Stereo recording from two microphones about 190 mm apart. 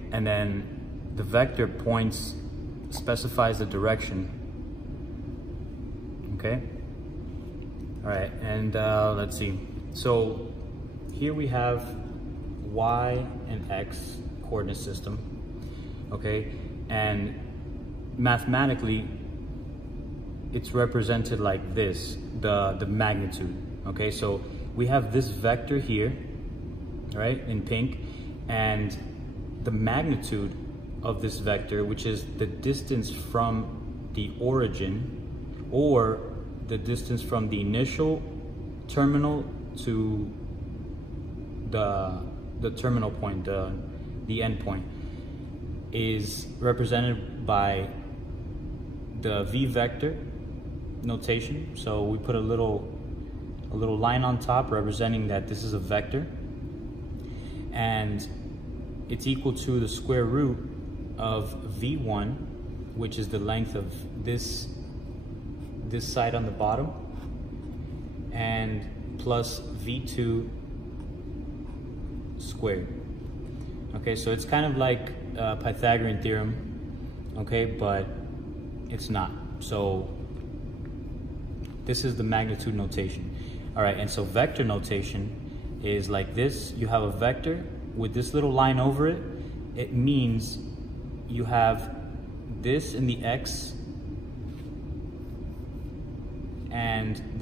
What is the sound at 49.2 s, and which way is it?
A man's voice, 35° right (ahead or behind).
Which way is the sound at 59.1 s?
35° right (ahead or behind).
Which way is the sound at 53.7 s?
35° right (ahead or behind).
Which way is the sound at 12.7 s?
30° right (ahead or behind).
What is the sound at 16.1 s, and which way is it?
Speech, 20° right (ahead or behind).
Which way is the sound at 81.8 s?
35° right (ahead or behind).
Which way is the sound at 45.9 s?
35° right (ahead or behind).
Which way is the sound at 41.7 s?
25° right (ahead or behind).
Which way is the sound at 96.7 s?
30° right (ahead or behind).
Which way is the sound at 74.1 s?
35° right (ahead or behind).